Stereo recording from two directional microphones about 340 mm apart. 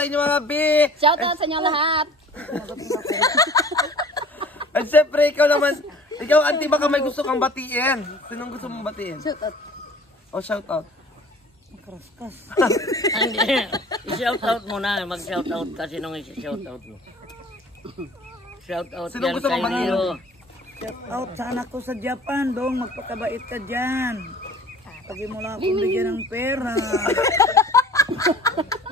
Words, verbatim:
Mga B! Shoutout sa inyo lahat! At syempre, ikaw naman, ikaw, auntie, baka may gusto kang batiin. Sinong gusto mong batiin? Shoutout. O, shoutout. Makaraskas. Hindi. I-shoutout mo na. Mag-shoutout kasi nung i-shoutout mo. Shoutout yan sa inyo. Shoutout sa anak ko sa Japan, dong. Magpakabait ka dyan. Pagi mo lang akong bigyan ng pera.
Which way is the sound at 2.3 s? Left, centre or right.
Centre.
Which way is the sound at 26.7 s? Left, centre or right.
Centre.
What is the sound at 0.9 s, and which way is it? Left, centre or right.
A woman's voice, centre.